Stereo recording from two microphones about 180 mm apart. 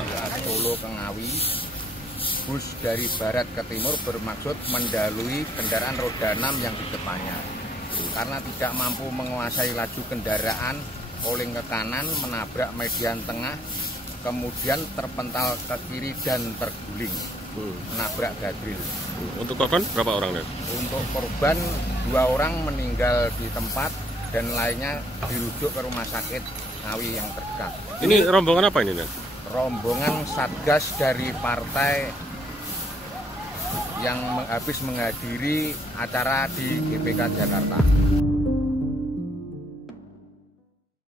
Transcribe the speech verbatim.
Solo ke Ngawi. Bus dari barat ke timur bermaksud mendahului kendaraan roda enam yang di depannya. Karena tidak mampu menguasai laju kendaraan, oleng ke kanan, menabrak median tengah, kemudian terpental ke kiri dan terguling, hmm. menabrak gadril. Untuk korban berapa orang? Ya? Untuk korban dua orang meninggal di tempat dan lainnya dirujuk ke rumah sakit Ngawi yang terdekat. Ini rombongan apa ini? Nen? Rombongan satgas dari partai yang habis menghadiri acara di G B K Jakarta.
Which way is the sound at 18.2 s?
15° left (ahead or behind).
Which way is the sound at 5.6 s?
25° left (ahead or behind).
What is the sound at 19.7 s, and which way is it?
Speech, 5° left (ahead or behind).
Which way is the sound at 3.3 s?
10° left (ahead or behind).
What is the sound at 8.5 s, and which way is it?
Speech, 10° left (ahead or behind).